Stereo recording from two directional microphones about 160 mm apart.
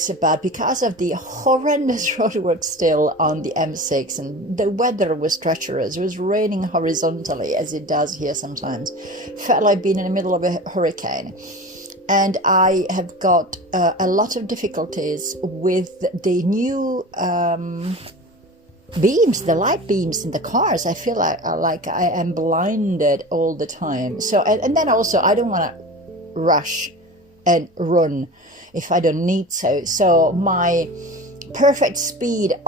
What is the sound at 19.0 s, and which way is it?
Speech, 50° right (ahead or behind).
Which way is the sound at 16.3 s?
55° right (ahead or behind).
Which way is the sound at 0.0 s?
55° right (ahead or behind).